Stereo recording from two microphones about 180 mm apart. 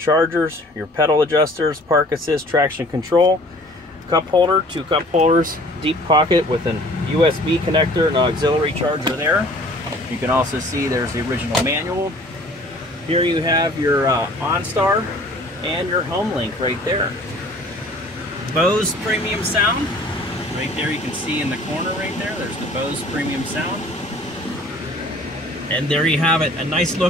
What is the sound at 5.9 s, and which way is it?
Speech, 25° right (ahead or behind).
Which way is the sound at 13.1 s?
25° right (ahead or behind).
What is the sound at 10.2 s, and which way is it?
Speech, 15° right (ahead or behind).